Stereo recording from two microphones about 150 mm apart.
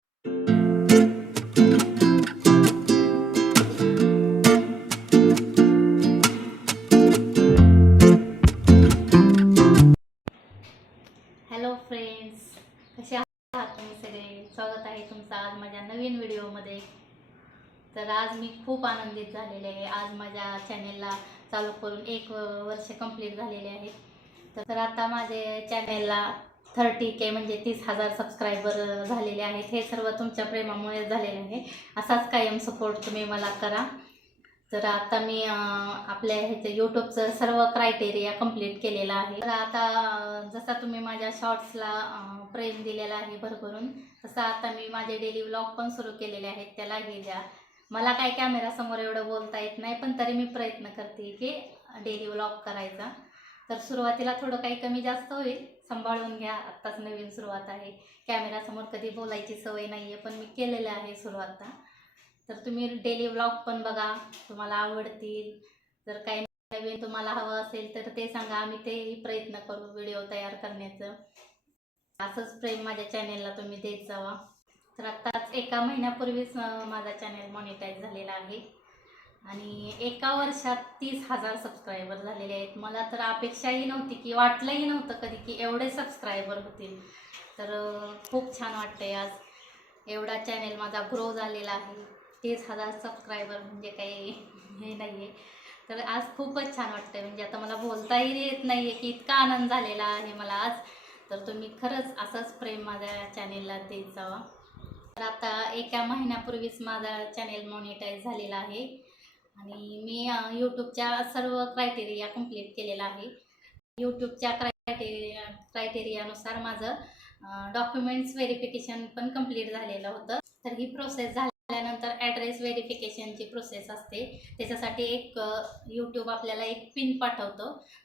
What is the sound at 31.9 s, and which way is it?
Speech, 5° right (ahead or behind).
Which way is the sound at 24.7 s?
Centre (ahead or behind).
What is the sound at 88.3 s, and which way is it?
A woman's voice, centre (ahead or behind).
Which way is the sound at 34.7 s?
5° right (ahead or behind).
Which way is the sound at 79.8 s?
5° right (ahead or behind).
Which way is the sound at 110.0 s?
Centre (ahead or behind).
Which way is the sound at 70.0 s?
5° right (ahead or behind).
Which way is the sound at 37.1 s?
5° right (ahead or behind).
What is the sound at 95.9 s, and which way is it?
A woman's voice, 5° right (ahead or behind).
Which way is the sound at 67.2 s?
5° right (ahead or behind).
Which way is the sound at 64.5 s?
30° right (ahead or behind).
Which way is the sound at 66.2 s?
Centre (ahead or behind).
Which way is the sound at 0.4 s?
Centre (ahead or behind).